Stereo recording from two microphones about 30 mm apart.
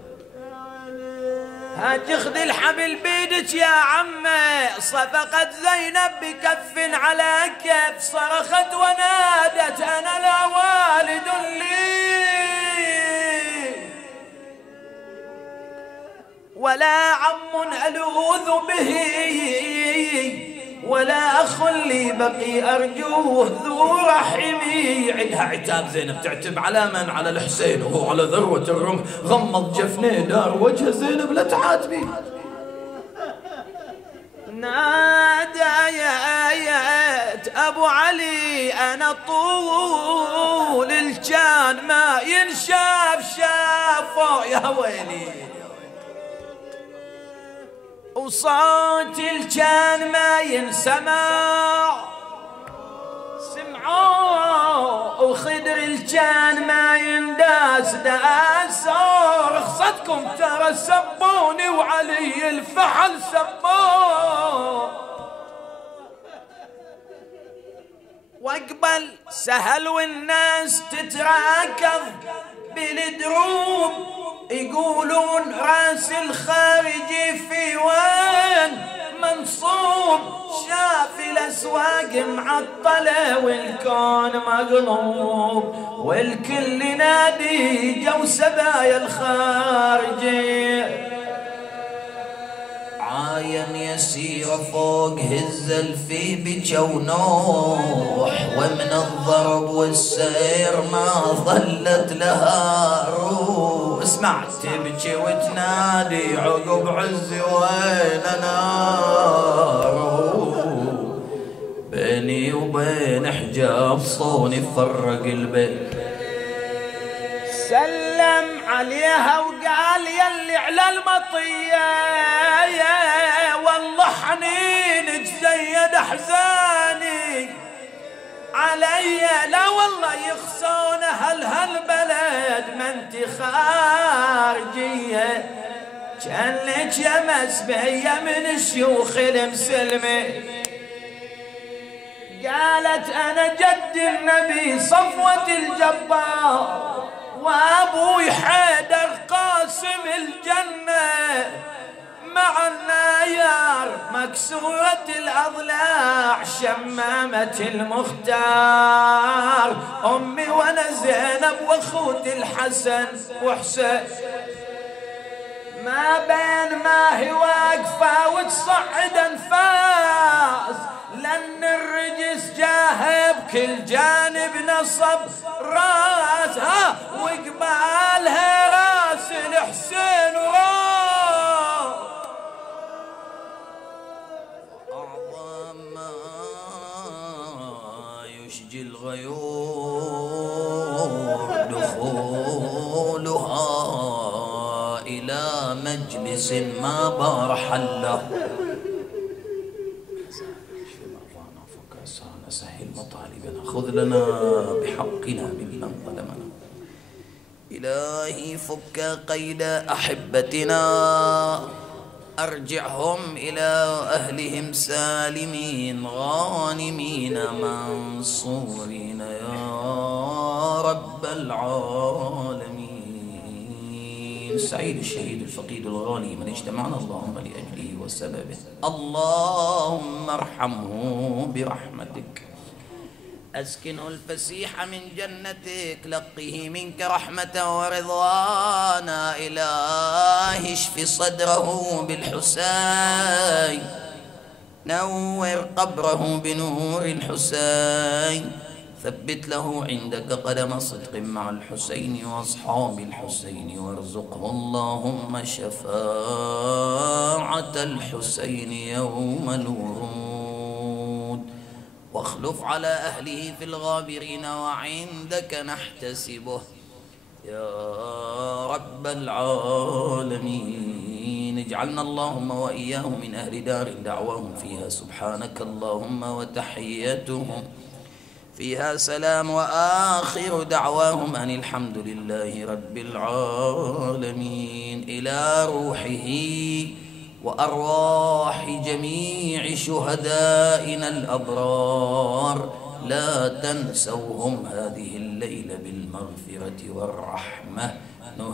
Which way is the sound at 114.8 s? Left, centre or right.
Centre.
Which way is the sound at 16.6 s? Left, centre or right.
Centre.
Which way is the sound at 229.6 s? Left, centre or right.
Centre.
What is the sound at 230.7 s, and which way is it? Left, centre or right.
A man's voice, centre.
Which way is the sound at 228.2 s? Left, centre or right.
Centre.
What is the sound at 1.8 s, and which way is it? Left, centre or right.
A man's voice, centre.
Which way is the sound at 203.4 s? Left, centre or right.
Centre.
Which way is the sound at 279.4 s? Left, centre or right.
Centre.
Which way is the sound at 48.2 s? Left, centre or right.
Centre.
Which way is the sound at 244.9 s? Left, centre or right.
Centre.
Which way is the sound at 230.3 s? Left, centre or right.
Centre.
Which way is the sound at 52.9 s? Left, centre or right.
Centre.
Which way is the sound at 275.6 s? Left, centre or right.
Centre.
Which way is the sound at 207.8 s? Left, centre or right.
Centre.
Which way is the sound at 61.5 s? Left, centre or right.
Centre.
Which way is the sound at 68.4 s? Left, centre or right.
Centre.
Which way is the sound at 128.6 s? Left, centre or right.
Centre.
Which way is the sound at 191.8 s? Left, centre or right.
Centre.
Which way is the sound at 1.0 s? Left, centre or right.
Centre.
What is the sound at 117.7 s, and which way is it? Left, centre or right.
Music, centre.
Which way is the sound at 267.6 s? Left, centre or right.
Centre.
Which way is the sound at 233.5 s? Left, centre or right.
Centre.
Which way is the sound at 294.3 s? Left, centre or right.
Centre.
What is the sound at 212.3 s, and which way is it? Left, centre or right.
Speech, centre.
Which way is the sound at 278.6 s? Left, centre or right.
Centre.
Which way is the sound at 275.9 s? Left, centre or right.
Centre.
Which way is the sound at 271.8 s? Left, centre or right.
Centre.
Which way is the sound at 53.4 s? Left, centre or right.
Centre.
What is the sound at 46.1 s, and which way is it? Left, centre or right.
Music, centre.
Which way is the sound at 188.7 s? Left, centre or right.
Centre.